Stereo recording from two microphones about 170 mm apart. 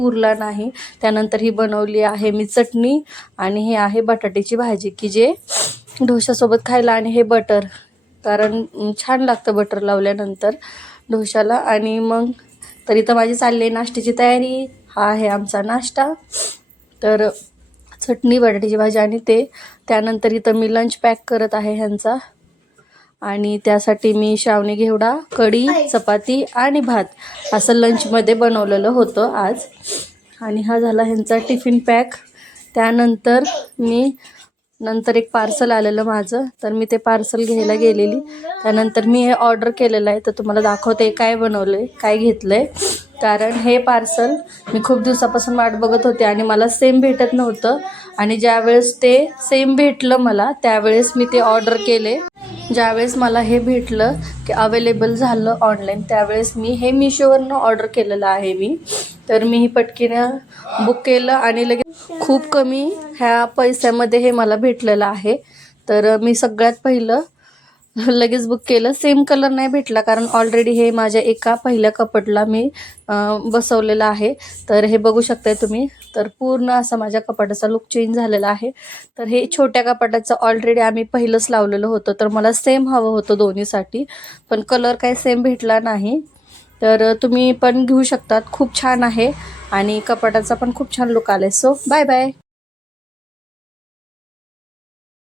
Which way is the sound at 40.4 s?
25° left (ahead or behind).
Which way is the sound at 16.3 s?
10° left (ahead or behind).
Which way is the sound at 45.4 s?
10° left (ahead or behind).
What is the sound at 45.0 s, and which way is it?
Speech, 30° left (ahead or behind).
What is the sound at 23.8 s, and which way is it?
Speech, 5° left (ahead or behind).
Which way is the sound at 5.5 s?
15° left (ahead or behind).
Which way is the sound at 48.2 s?
Centre (ahead or behind).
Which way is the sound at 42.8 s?
15° left (ahead or behind).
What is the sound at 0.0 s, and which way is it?
A woman's voice, 5° right (ahead or behind).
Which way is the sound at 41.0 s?
5° left (ahead or behind).